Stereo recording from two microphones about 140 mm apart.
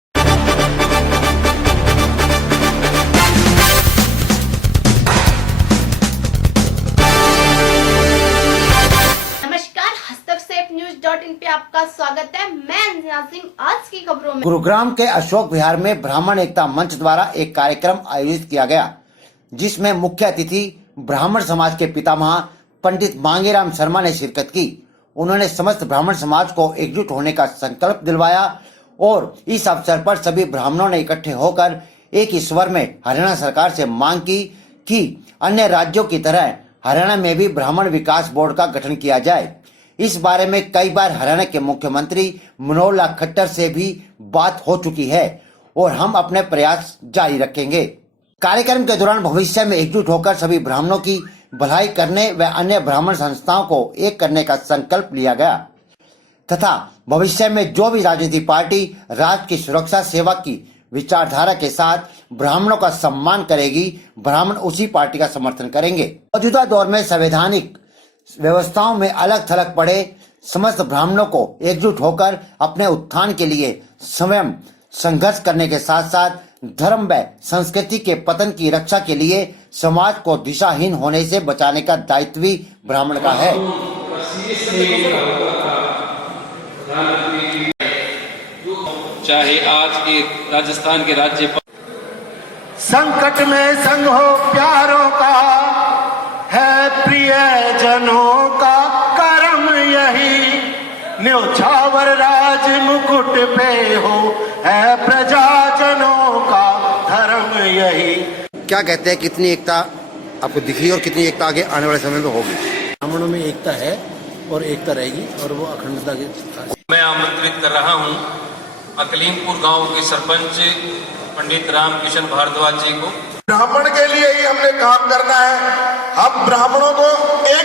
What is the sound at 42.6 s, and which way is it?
Speech, 30° right (ahead or behind).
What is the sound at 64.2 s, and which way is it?
Speech, 30° right (ahead or behind).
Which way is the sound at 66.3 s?
20° right (ahead or behind).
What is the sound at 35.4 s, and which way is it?
Speech, 30° right (ahead or behind).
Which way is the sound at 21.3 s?
25° right (ahead or behind).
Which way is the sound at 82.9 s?
40° right (ahead or behind).